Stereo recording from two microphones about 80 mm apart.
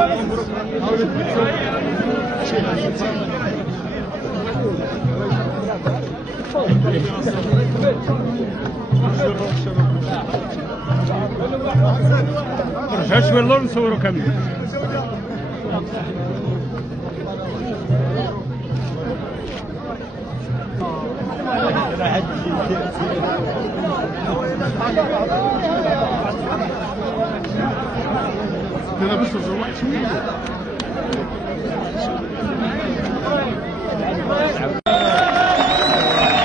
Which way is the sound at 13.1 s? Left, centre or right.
Left.